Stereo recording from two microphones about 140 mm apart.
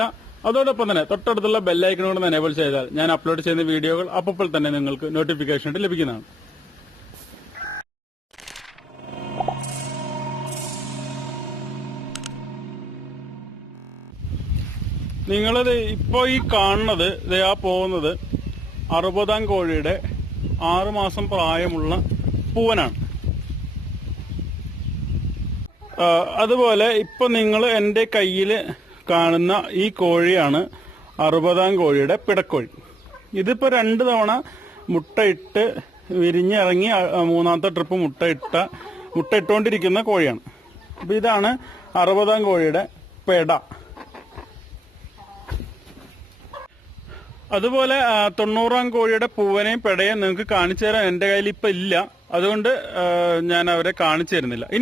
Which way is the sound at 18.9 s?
Centre (ahead or behind).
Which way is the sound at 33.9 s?
15° right (ahead or behind).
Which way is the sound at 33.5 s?
25° right (ahead or behind).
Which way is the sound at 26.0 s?
Centre (ahead or behind).